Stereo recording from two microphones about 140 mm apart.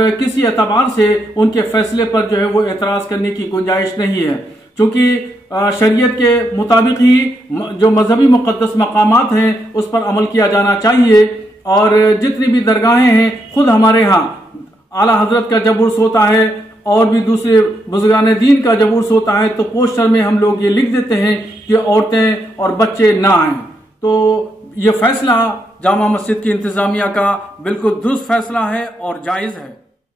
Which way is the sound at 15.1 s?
25° left (ahead or behind).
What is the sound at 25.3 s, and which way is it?
A man's voice, 15° left (ahead or behind).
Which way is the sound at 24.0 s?
30° left (ahead or behind).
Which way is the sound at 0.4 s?
25° left (ahead or behind).